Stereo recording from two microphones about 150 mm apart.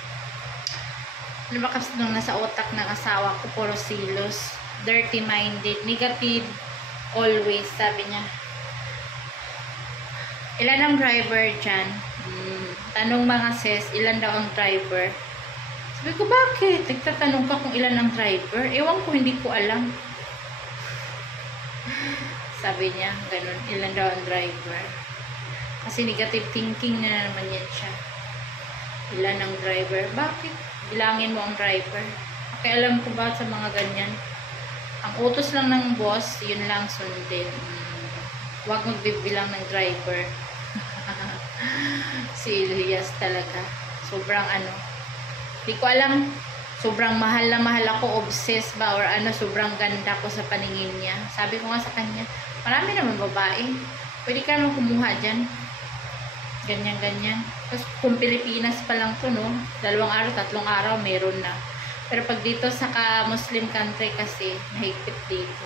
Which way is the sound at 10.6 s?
15° left (ahead or behind).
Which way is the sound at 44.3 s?
15° left (ahead or behind).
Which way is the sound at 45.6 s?
20° left (ahead or behind).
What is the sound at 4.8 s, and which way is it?
A woman's voice, 25° left (ahead or behind).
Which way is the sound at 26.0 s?
15° left (ahead or behind).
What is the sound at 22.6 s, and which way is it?
A woman's voice, 15° left (ahead or behind).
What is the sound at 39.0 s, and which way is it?
A woman's voice, 15° left (ahead or behind).